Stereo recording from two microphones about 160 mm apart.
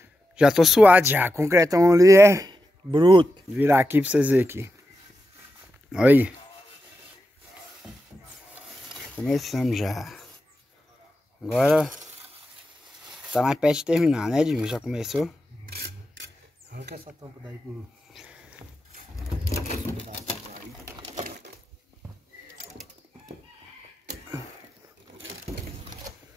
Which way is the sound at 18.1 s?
5° right (ahead or behind).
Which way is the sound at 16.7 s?
90° right.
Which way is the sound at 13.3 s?
5° right (ahead or behind).